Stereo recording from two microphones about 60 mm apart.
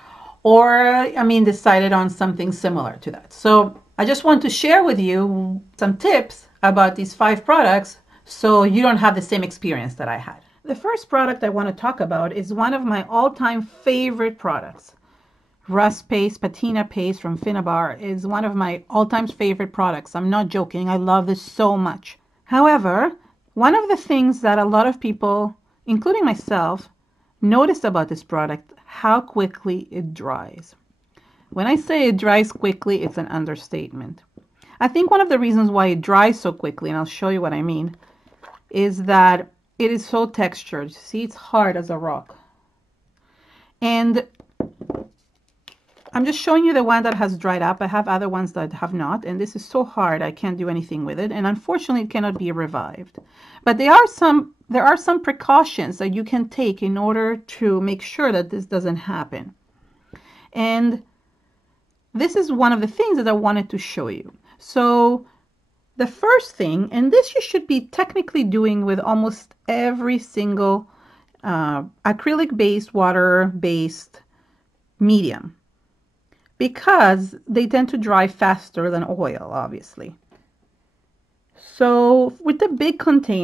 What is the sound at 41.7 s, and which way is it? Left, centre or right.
Speech, left.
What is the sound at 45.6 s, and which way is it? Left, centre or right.
Speech, centre.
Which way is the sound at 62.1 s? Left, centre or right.
Centre.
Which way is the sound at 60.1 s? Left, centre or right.
Centre.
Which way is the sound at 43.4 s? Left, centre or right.
Centre.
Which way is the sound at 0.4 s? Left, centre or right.
Centre.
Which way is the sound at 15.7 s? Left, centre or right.
Centre.